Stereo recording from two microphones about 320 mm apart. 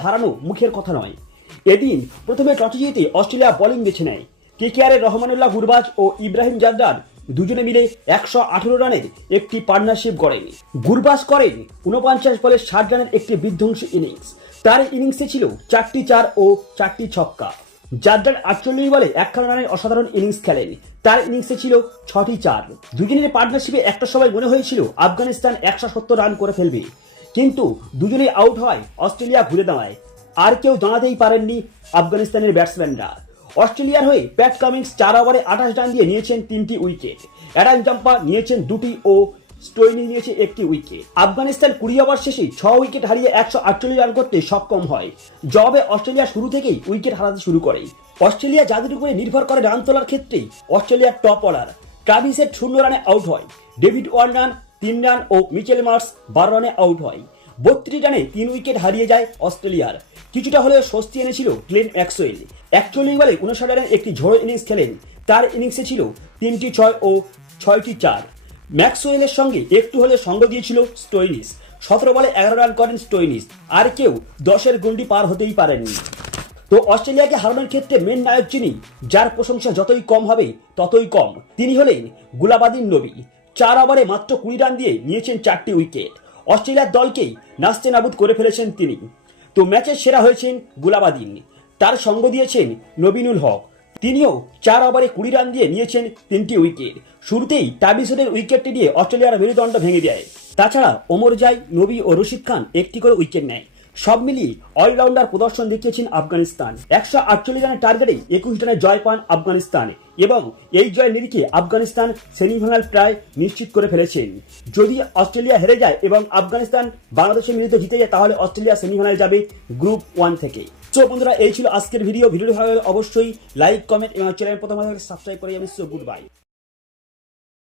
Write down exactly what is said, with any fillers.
হারানো মুখের কথা নয়। এদিন প্রথমে টসে জিতে অস্ট্রেলিয়া বোলিং বেছে নেয়। কেকেআরের রহমানুল্লাহ গুরবাজ ও ইব্রাহিম জাসদার দুজনে মিলে একশো আঠারো রানের একটি পার্টনারশিপ গড়েন। গুরবাজ করেন উনপঞ্চাশ বলে ষাট রানের একটি বিধ্বংসী ইনিংস। তার ইনিংসে ছিল চারটি চার ও চারটি ছক্কা। জাসদার আটচল্লিশ বলে একান্ন রানের অসাধারণ ইনিংস খেলেন। তার ইনিংসে ছিল ছটি চার। দুজনের পার্টনারশিপে একটা সময় মনে হয়েছিল আফগানিস্তান একশো সত্তর রান করে ফেলবে, কিন্তু দুজনেই আউট হয় অস্ট্রেলিয়া ঘুরে দাঁড়ায়। আর কেউ দাঁড়াতেই পারেননি আফগানিস্তানের ব্যাটসম্যানরা। অস্ট্রেলিয়ার হয়ে প্যাট কামিন্স চার ওভারে আঠাশ রান দিয়ে নিয়েছেন তিনটি উইকেট। অ্যাডাম জাম্পা নিয়েছেন দুটি ও স্টোইনি নিয়েছে একটি উইকেট। আফগানিস্তান কুড়ি ওভার শেষে ছ উইকেট হারিয়ে একশো আটচল্লিশ রান করতে সক্ষম হয়। জবাবে অস্ট্রেলিয়া শুরু থেকেই উইকেট হারাতে শুরু করে। অস্ট্রেলিয়া যাদের উপরে নির্ভর করে রান তোলার ক্ষেত্রেই অস্ট্রেলিয়ার টপ অর্ডার। ট্রাভিস হেড শূন্য রানে আউট হয়। ডেভিড ওয়ার্নার তিন রান ও মিচেল মার্শ বারো রানে আউট হয়। বত্রিশ রানে তিন উইকেট হারিয়ে যায় অস্ট্রেলিয়ার। কিছুটা হলেও স্বস্তি এনেছিল গ্লেন ম্যাক্সওয়েল। একচল্লিশ বলে উনষাট রানের একটি ঝড়ো ইনিংস খেলেন। তার ইনিংসে ছিল তিনটি ছয় ও ছয়টি চার। ম্যাক্সওয়েলের সঙ্গে একটু হলে সঙ্গ দিয়েছিল স্টোইনিস। সতেরো বলে এগারো রান করেন স্টোইনিস। আর কেউ দশের গন্ডি পার হতেই পারেননি। তো অস্ট্রেলিয়াকে হারানোর ক্ষেত্রে মেন নায়ক যিনি, যার প্রশংসা যতই কম হবে ততই কম, তিনি হলেন গুলাবাদিন নবী। চার ওভারে মাত্র কুড়ি রান দিয়ে নিয়েছেন চারটি উইকেট। অস্ট্রেলিয়ার দলকেই নাস্তে নাবুদ করে ফেলেছেন তিনি। তো ম্যাচের সেরা হয়েছেন গুলাবাদিন। তার সঙ্গ দিয়েছেন নবীনুল হক। তিনিও চার ওভারে কুড়ি রান দিয়ে নিয়েছেন তিনটি উইকেট। শুরুতেই ট্রাভিস হেডের উইকেটটি দিয়ে অস্ট্রেলিয়ার মেরুদণ্ড ভেঙে দেয়। তাছাড়া ওমর জাই, নবী ও রশিদ খান একটি করে উইকেট নেয়। সব মিলিয়ে অলরাউন্ডার প্রদর্শন দেখিয়েছেন আফগানিস্তান। একশো আটচল্লিশ রানের টার্গেটে একুশ রানে জয় পান আফগানিস্তান এবং এই জয়ের নিরিখে আফগানিস্তান সেমিফাইনাল প্রায় নিশ্চিত করে ফেলেছেন। যদি অস্ট্রেলিয়া হেরে যায় এবং আফগানিস্তান বাংলাদেশের মিলিত জিতে যায়, তাহলে অস্ট্রেলিয়া সেমিফাইনালে যাবে গ্রুপ ওয়ান থেকে। তো বন্ধুরা, এই ছিল আজকের ভিডিও। ভিডিওটি ভালো লাগলে অবশ্যই লাইক, কমেন্ট এবং চ্যানেল প্রথম সাবস্ক্রাইব করে যাবেন। So good bye.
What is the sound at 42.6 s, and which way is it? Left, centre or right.
Speech, centre.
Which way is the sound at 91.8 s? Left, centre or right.
Centre.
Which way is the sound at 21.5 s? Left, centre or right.
Centre.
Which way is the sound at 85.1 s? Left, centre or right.
Centre.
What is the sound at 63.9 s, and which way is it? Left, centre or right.
Speech, centre.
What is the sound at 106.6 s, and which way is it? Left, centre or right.
Speech, centre.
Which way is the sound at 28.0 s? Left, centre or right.
Centre.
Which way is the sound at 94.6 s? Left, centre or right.
Centre.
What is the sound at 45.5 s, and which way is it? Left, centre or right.
Speech, centre.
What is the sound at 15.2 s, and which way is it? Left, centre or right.
Speech, centre.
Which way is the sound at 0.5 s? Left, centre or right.
Centre.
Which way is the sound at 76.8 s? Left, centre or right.
Centre.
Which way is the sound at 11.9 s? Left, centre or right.
Centre.